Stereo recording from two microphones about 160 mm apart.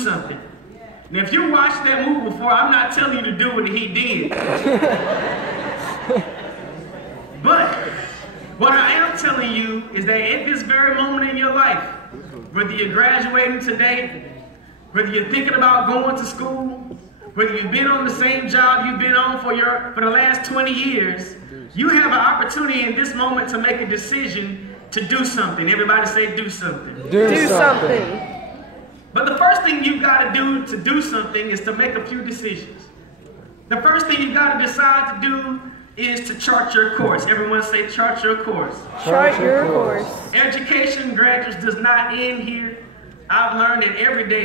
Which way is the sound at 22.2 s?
35° left (ahead or behind).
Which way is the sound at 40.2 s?
35° left (ahead or behind).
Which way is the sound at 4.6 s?
Centre (ahead or behind).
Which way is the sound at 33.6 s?
35° left (ahead or behind).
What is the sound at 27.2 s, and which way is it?
A man's voice, 10° right (ahead or behind).